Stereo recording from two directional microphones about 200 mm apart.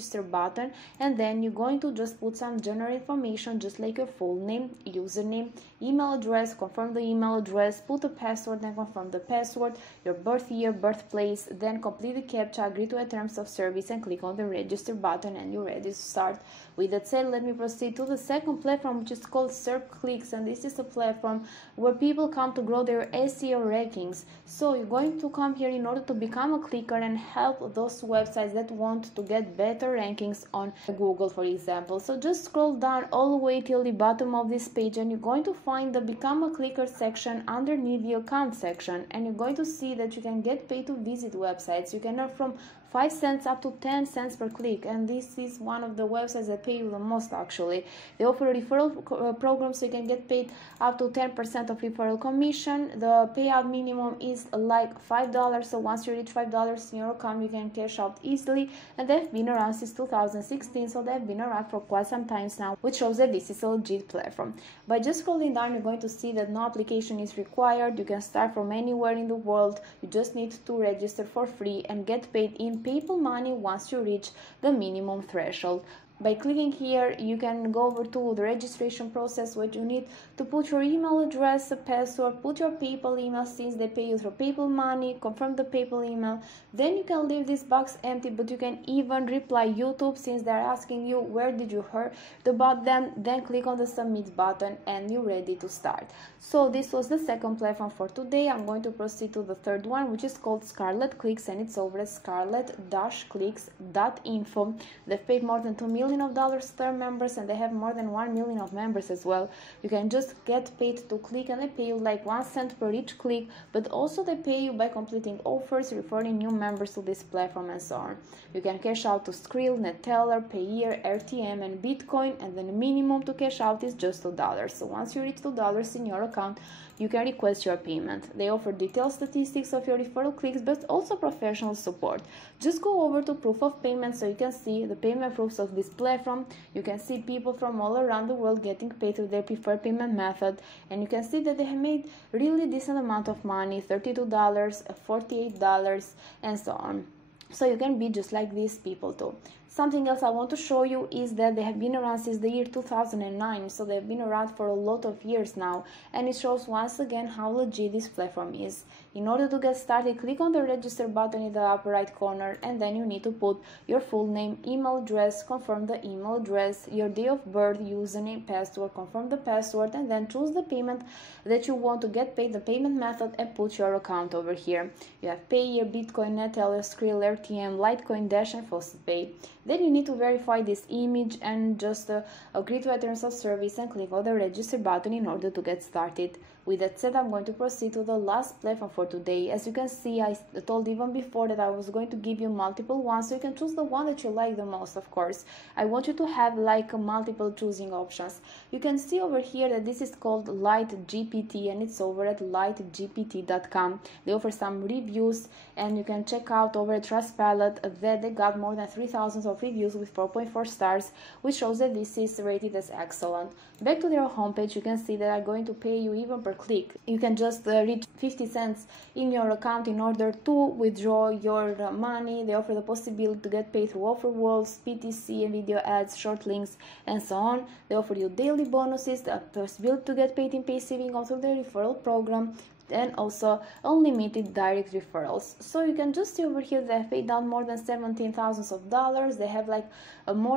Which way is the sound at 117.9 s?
15° right (ahead or behind).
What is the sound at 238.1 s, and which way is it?
A woman's voice, 15° right (ahead or behind).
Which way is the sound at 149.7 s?
10° right (ahead or behind).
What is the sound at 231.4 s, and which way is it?
A woman's voice, 20° right (ahead or behind).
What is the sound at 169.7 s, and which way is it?
Speech, 15° right (ahead or behind).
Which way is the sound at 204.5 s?
10° right (ahead or behind).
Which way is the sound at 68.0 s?
5° left (ahead or behind).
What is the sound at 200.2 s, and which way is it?
A woman's voice, centre (ahead or behind).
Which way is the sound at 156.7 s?
15° right (ahead or behind).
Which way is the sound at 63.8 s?
5° left (ahead or behind).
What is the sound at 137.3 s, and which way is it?
A woman's voice, 15° right (ahead or behind).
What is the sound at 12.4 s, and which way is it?
A woman's voice, 15° right (ahead or behind).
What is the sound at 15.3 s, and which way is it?
A woman's voice, 15° right (ahead or behind).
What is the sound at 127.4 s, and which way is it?
A woman's voice, 5° left (ahead or behind).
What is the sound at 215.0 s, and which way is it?
Speech, 5° right (ahead or behind).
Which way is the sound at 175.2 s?
15° right (ahead or behind).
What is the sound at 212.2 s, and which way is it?
A woman's voice, 15° right (ahead or behind).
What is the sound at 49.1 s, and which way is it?
A woman's voice, 15° right (ahead or behind).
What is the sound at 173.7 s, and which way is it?
Speech, centre (ahead or behind).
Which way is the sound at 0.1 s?
5° right (ahead or behind).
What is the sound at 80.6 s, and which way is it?
A woman's voice, 5° right (ahead or behind).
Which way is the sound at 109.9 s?
15° right (ahead or behind).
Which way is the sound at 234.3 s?
5° left (ahead or behind).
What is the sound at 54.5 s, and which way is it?
A woman's voice, 5° right (ahead or behind).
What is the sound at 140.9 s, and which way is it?
A woman's voice, 10° right (ahead or behind).